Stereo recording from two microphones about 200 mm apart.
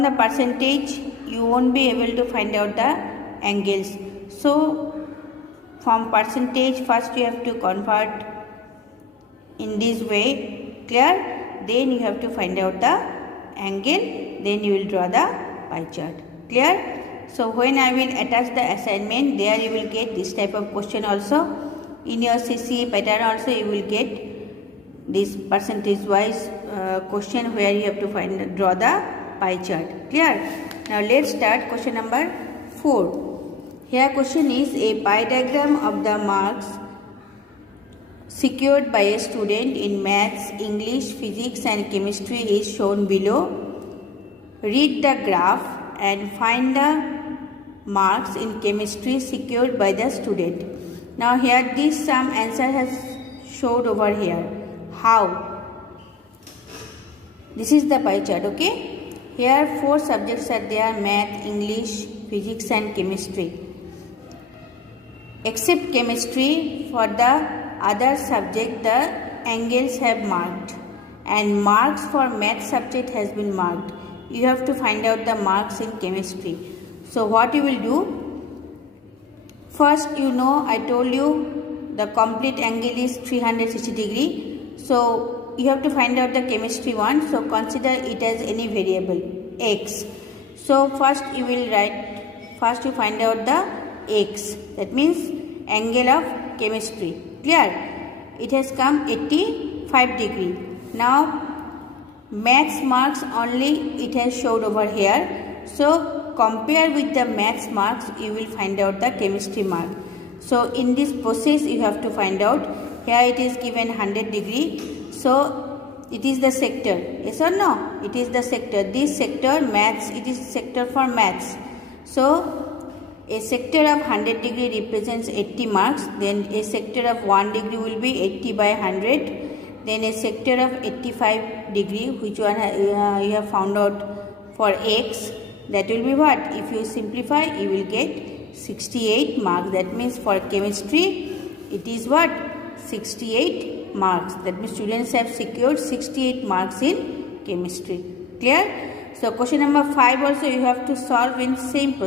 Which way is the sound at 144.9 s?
15° left (ahead or behind).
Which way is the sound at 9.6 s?
15° left (ahead or behind).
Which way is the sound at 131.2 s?
15° left (ahead or behind).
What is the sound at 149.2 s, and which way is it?
A woman's voice, 15° left (ahead or behind).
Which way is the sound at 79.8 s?
15° left (ahead or behind).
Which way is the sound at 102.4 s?
15° left (ahead or behind).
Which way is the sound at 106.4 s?
15° left (ahead or behind).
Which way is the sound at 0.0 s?
15° left (ahead or behind).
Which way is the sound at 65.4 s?
15° left (ahead or behind).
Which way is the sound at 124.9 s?
15° left (ahead or behind).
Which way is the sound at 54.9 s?
15° left (ahead or behind).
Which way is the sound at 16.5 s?
15° left (ahead or behind).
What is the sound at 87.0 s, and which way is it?
A woman's voice, 15° left (ahead or behind).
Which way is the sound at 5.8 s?
20° left (ahead or behind).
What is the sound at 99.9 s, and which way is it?
A woman's voice, 15° left (ahead or behind).